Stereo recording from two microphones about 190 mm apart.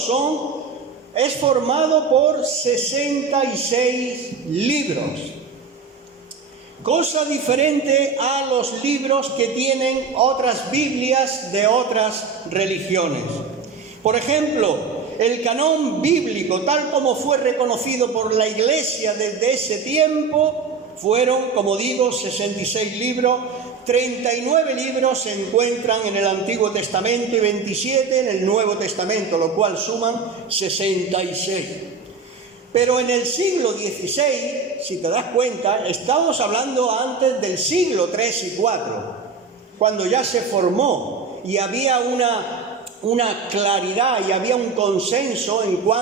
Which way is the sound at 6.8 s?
35° right (ahead or behind).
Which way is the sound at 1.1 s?
30° right (ahead or behind).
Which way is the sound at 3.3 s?
30° right (ahead or behind).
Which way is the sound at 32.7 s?
35° right (ahead or behind).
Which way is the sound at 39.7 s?
35° right (ahead or behind).